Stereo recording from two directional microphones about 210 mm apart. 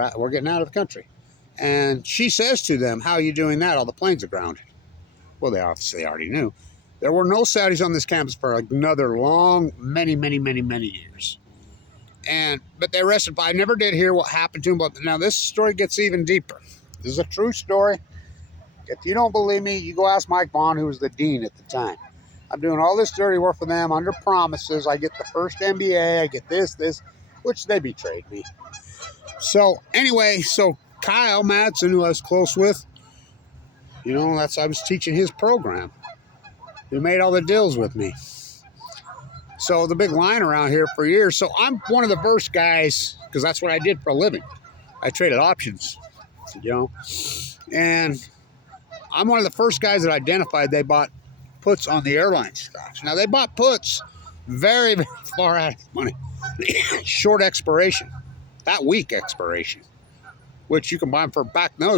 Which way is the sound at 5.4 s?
55° left (ahead or behind).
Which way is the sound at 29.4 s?
45° left (ahead or behind).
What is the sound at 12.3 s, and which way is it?
Speech, 55° left (ahead or behind).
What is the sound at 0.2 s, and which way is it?
Speech, 45° left (ahead or behind).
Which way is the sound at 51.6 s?
55° left (ahead or behind).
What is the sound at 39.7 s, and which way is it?
Speech, 55° left (ahead or behind).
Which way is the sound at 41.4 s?
55° left (ahead or behind).